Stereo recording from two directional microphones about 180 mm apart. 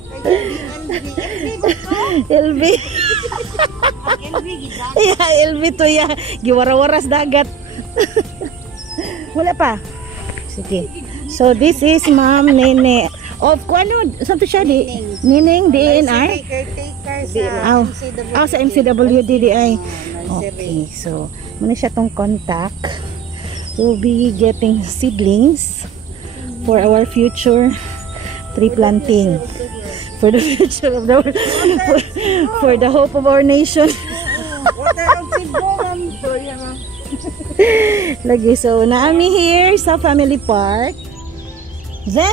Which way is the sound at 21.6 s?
20° right (ahead or behind).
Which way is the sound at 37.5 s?
10° right (ahead or behind).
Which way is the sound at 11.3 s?
35° right (ahead or behind).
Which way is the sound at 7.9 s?
40° right (ahead or behind).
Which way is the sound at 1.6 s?
40° right (ahead or behind).